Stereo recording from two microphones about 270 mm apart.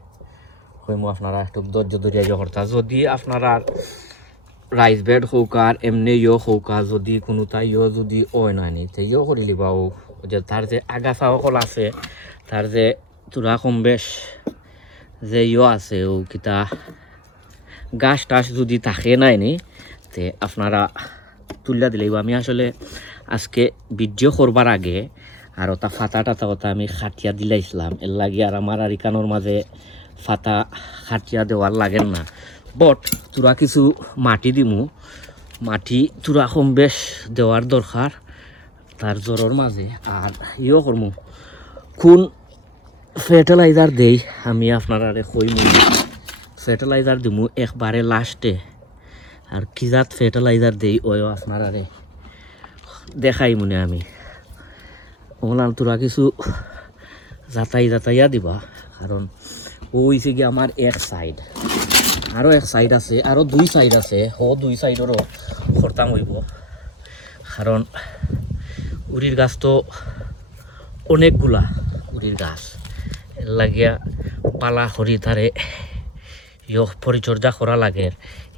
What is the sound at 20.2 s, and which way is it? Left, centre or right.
Speech, centre.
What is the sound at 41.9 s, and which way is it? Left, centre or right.
Speech, centre.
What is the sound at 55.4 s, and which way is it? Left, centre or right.
Speech, centre.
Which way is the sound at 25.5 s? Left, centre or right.
Centre.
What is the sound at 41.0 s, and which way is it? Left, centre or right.
Speech, centre.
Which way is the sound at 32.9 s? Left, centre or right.
Centre.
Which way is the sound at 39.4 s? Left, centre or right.
Centre.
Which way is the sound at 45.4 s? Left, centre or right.
Left.